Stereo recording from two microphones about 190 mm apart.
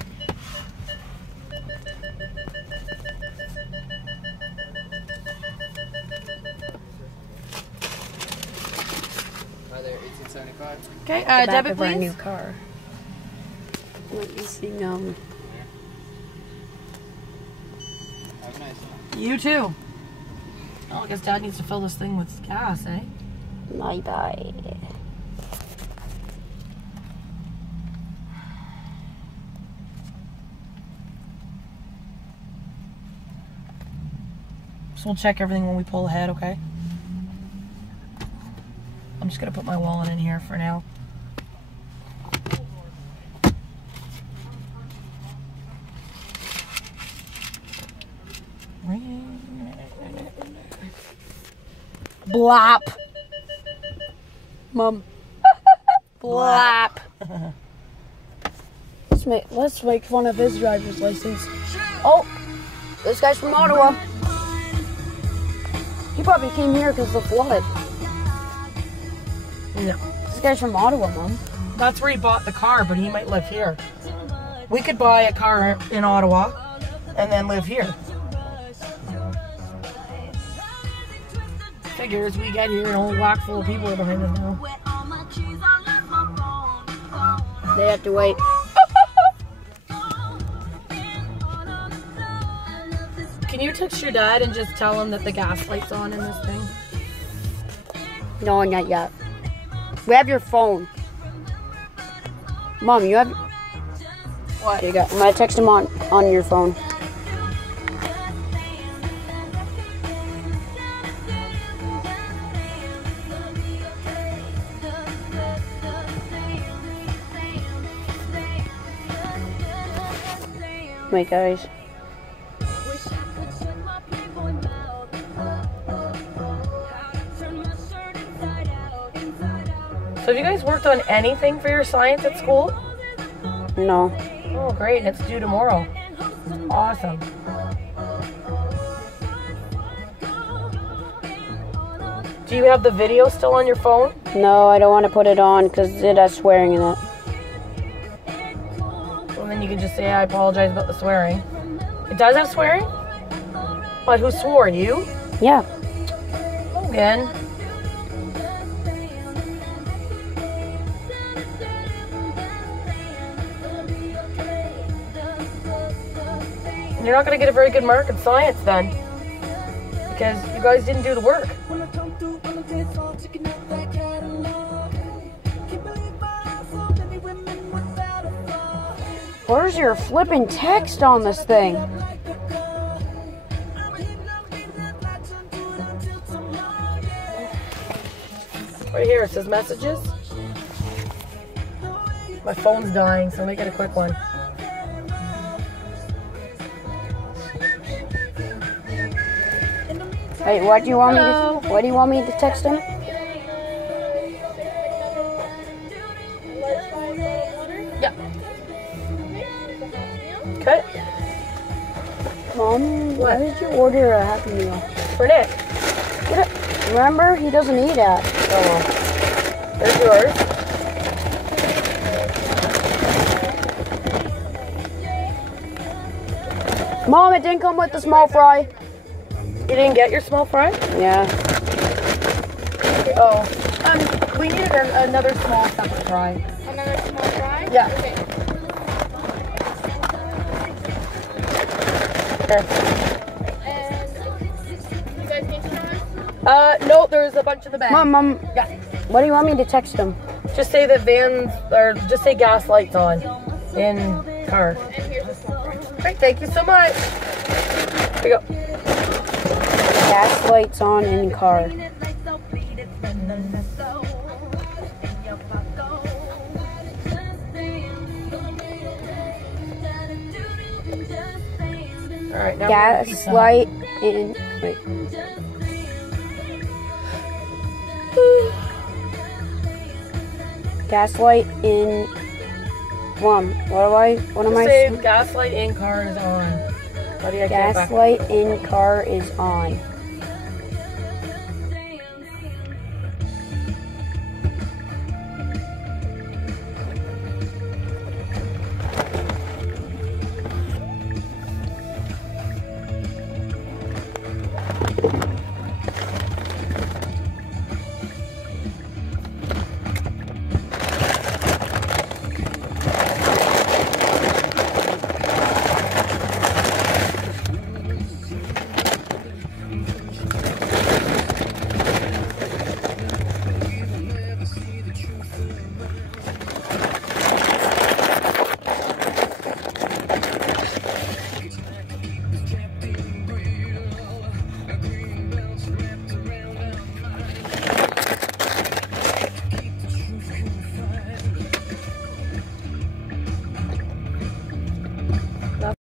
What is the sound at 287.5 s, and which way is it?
Speech, 15° left (ahead or behind).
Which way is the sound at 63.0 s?
20° right (ahead or behind).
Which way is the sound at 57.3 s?
15° right (ahead or behind).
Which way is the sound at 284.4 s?
15° left (ahead or behind).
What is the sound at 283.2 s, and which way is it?
Speech, 30° left (ahead or behind).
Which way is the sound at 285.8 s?
55° right (ahead or behind).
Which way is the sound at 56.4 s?
Centre (ahead or behind).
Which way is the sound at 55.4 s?
10° right (ahead or behind).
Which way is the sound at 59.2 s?
10° right (ahead or behind).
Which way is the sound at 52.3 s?
5° left (ahead or behind).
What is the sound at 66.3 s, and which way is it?
Speech, 20° right (ahead or behind).